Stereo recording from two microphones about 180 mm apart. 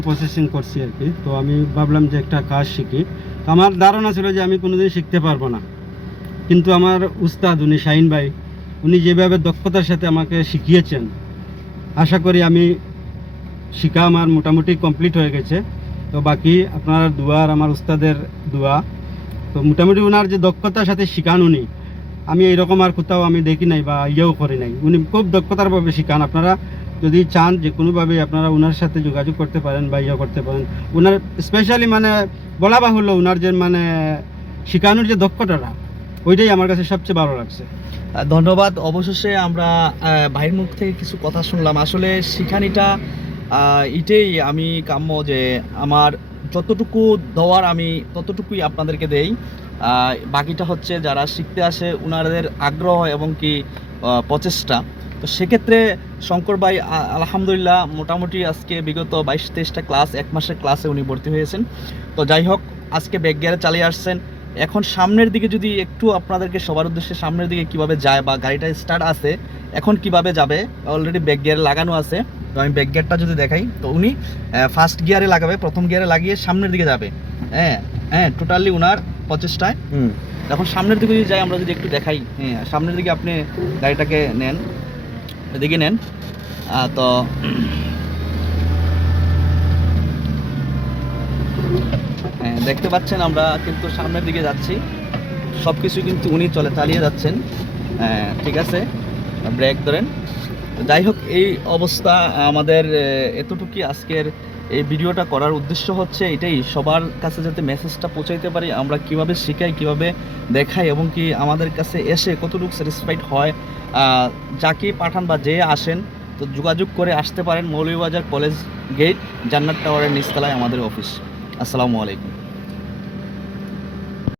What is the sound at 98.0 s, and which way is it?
Speech, 10° left (ahead or behind).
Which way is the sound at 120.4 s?
5° left (ahead or behind).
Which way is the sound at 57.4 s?
5° left (ahead or behind).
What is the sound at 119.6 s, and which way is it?
Speech, 15° right (ahead or behind).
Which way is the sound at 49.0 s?
5° left (ahead or behind).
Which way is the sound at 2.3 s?
5° left (ahead or behind).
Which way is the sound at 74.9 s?
20° left (ahead or behind).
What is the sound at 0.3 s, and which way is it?
A man's voice, 5° left (ahead or behind).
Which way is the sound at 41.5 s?
65° right (ahead or behind).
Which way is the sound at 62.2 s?
5° left (ahead or behind).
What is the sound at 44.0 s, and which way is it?
Speech, 55° right (ahead or behind).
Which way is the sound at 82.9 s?
5° left (ahead or behind).